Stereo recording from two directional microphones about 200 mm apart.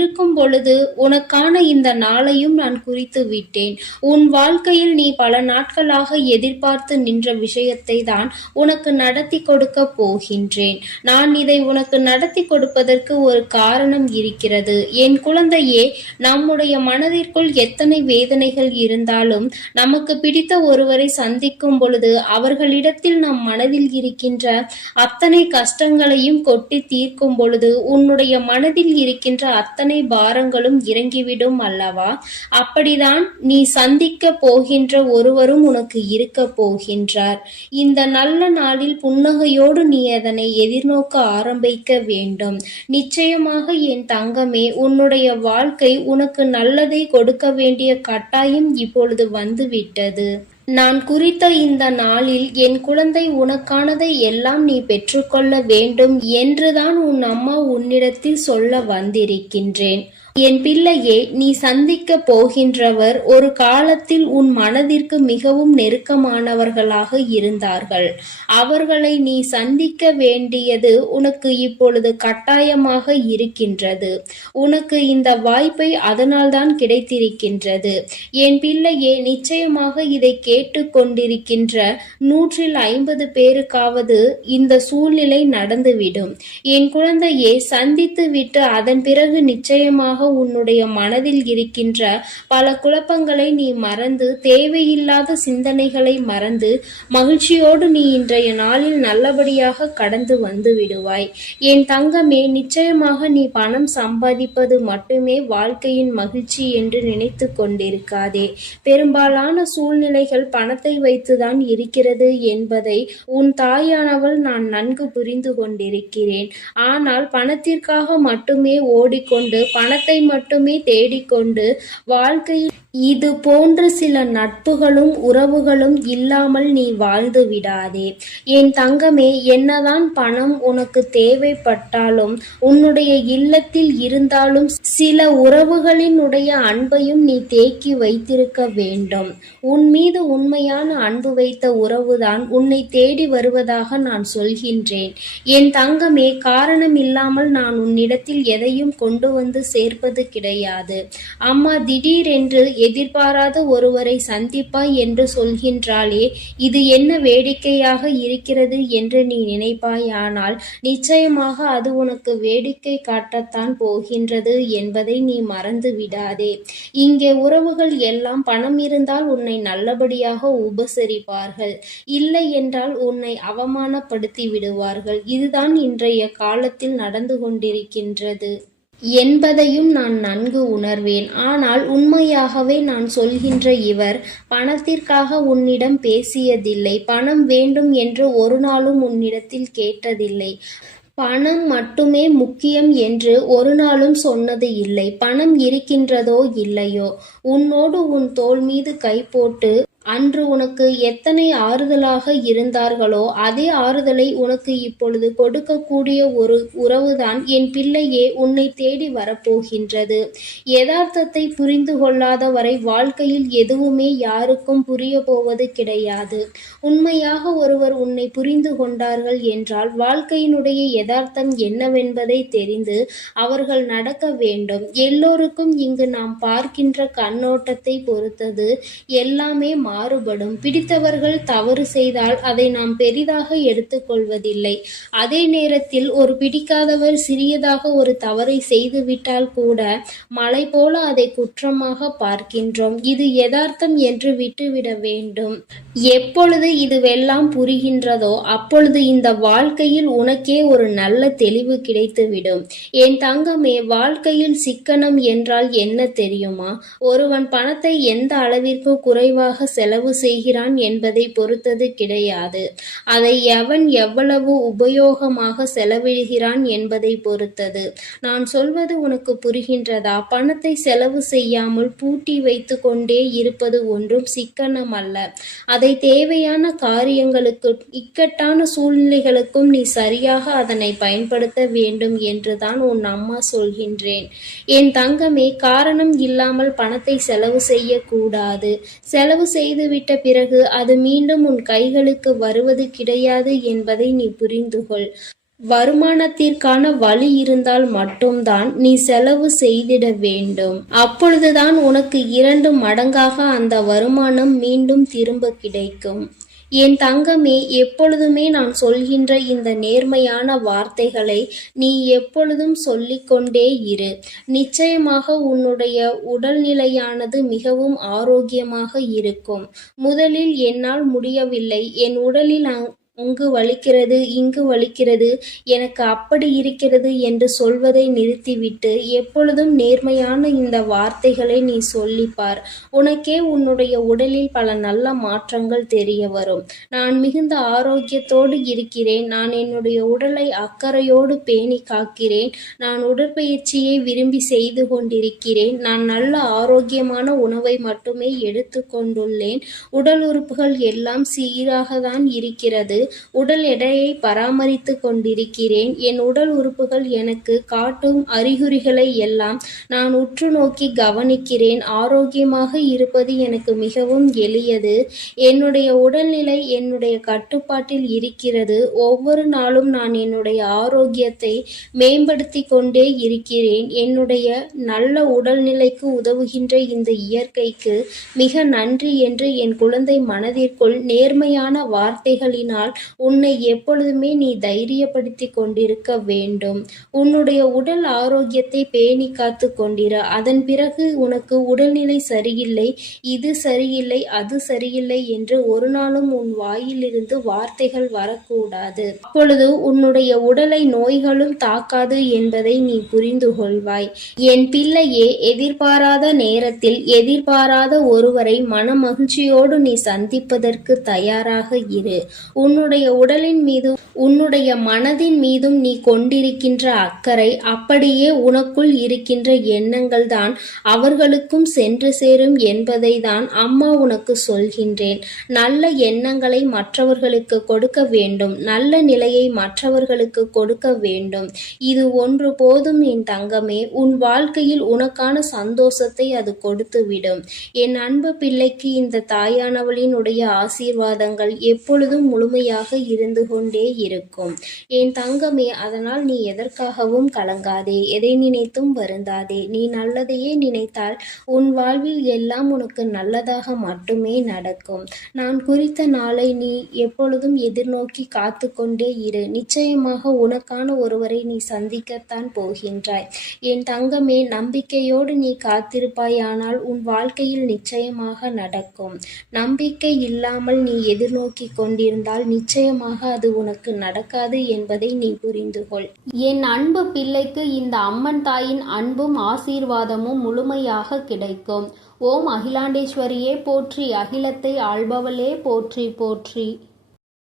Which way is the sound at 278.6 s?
45° right (ahead or behind).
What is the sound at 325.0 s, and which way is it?
A woman's voice, 45° right (ahead or behind).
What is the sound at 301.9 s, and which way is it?
A woman's voice, 45° right (ahead or behind).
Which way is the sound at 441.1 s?
45° right (ahead or behind).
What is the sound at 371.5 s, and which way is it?
A woman's voice, 45° right (ahead or behind).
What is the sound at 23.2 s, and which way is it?
A woman's voice, 40° right (ahead or behind).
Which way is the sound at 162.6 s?
40° right (ahead or behind).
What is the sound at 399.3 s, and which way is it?
A woman's voice, 45° right (ahead or behind).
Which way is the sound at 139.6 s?
45° right (ahead or behind).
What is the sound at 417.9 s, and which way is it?
Speech, 45° right (ahead or behind).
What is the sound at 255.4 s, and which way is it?
A woman's voice, 45° right (ahead or behind).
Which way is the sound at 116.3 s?
45° right (ahead or behind).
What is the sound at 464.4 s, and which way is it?
A woman's voice, 45° right (ahead or behind).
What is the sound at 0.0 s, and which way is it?
A woman's voice, 45° right (ahead or behind).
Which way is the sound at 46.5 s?
45° right (ahead or behind).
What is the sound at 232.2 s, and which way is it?
A woman's voice, 40° right (ahead or behind).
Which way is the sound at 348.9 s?
45° right (ahead or behind).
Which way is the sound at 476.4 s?
25° right (ahead or behind).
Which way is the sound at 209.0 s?
40° right (ahead or behind).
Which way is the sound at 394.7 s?
45° right (ahead or behind).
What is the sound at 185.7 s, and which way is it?
A woman's voice, 45° right (ahead or behind).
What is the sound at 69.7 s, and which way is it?
A woman's voice, 45° right (ahead or behind).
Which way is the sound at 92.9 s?
45° right (ahead or behind).